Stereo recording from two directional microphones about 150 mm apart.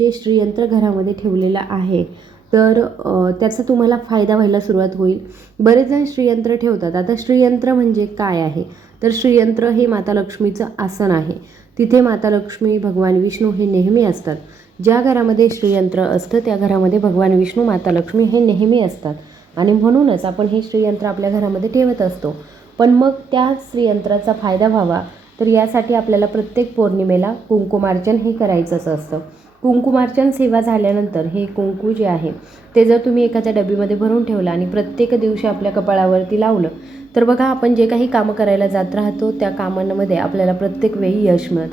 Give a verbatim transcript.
जे श्रीयंत्र घरामध्ये ठेवलेलं आहे तर त्याचा तुम्हाला फायदा व्हायला सुरुवात होईल. बरेच जण श्रीयंत्र ठेवतात. आता श्रीयंत्र म्हणजे काय आहे तर श्रीयंत्र हे माता लक्ष्मीचं आसन आहे. तिथे माता लक्ष्मी, भगवान विष्णू हे नेहमी असतात. ज्या घरामध्ये श्रीयंत्र असतं त्या घरामध्ये भगवान विष्णू, माता लक्ष्मी हे नेहमी असतात आणि म्हणूनच आपण हे श्रीयंत्र आपल्या घरामध्ये ठेवत असतो. पण मग त्या श्रीयंत्राचा फायदा व्हावा तर यासाठी आपल्याला प्रत्येक पौर्णिमेला कुंकुमार्चन हे करायचंच असतं. कुंकुमार्चन सेवा झाल्यानंतर हे कुंकू जे आहे ते जर तुम्ही एखाद्या डबीमध्ये भरून ठेवलं आणि प्रत्येक दिवशी आपल्या कपाळावरती लावलं तर बघा आपण जे काही कामं करायला जात राहतो त्या कामांमध्ये आपल्याला प्रत्येक वेळी यश मिळतं.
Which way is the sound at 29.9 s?
10° right (ahead or behind).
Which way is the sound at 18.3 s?
30° right (ahead or behind).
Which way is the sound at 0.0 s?
25° right (ahead or behind).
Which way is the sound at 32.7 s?
5° right (ahead or behind).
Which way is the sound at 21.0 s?
20° right (ahead or behind).